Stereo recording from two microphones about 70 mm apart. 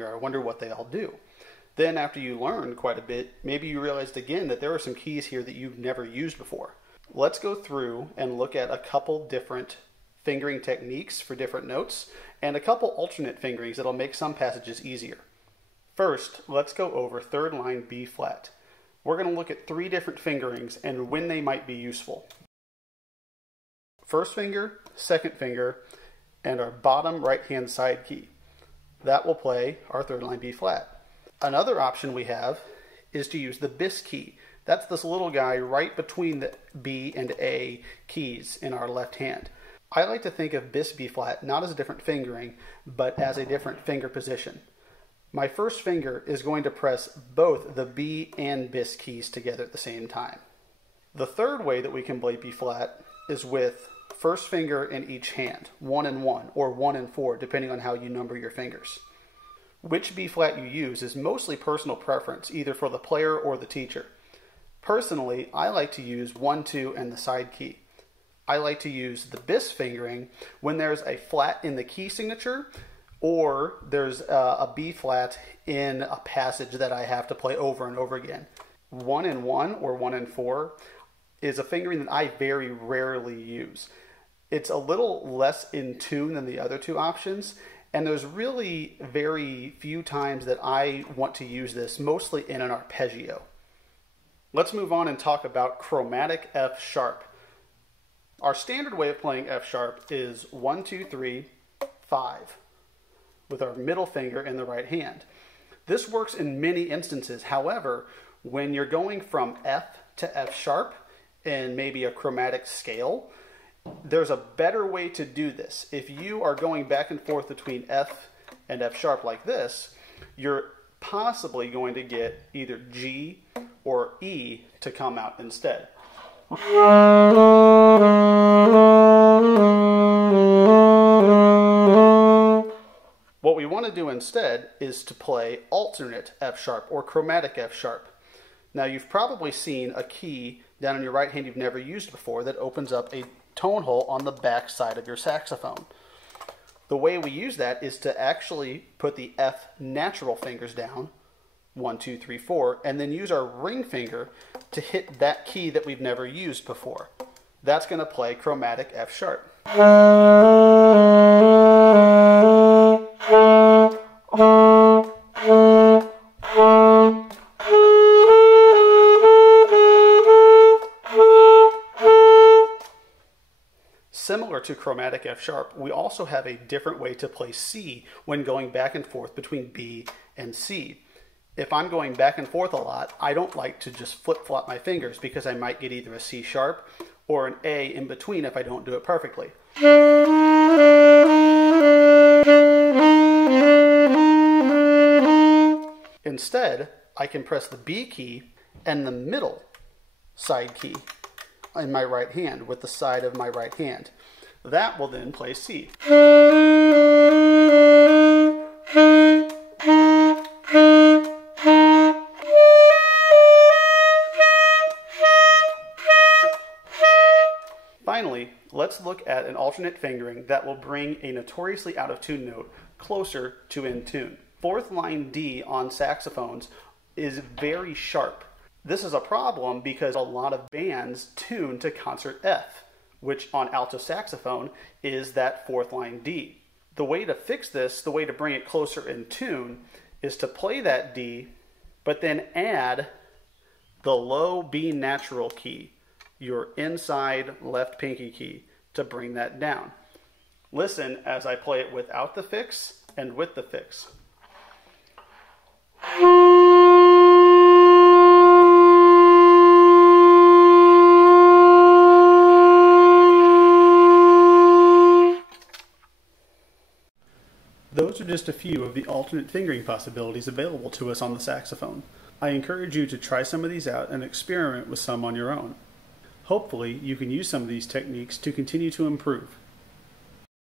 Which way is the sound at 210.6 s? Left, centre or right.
Right.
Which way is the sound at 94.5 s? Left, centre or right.
Right.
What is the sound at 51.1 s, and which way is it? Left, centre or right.
Speech, centre.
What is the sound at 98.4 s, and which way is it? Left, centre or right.
Speech, right.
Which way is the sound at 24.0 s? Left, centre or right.
Right.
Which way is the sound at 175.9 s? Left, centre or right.
Right.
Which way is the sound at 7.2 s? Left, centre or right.
Right.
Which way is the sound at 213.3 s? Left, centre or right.
Right.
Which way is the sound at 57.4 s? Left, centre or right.
Right.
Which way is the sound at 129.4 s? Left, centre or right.
Right.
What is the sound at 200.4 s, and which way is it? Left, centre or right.
Speech, right.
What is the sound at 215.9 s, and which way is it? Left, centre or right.
Music, right.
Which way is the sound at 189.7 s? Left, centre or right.
Centre.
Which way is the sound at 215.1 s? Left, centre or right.
Right.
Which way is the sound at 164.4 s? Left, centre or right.
Right.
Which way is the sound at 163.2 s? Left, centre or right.
Right.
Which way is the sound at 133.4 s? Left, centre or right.
Centre.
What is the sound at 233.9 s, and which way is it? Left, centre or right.
Speech, right.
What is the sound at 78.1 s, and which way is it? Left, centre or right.
Speech, right.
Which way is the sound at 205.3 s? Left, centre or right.
Right.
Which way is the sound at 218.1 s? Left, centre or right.
Right.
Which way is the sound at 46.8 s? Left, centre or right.
Right.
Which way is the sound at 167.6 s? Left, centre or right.
Right.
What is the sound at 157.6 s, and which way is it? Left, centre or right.
Speech, right.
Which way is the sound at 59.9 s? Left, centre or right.
Right.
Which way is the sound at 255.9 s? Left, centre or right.
Right.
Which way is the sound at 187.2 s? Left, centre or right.
Right.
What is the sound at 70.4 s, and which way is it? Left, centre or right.
Speech, right.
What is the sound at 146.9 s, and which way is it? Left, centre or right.
Speech, right.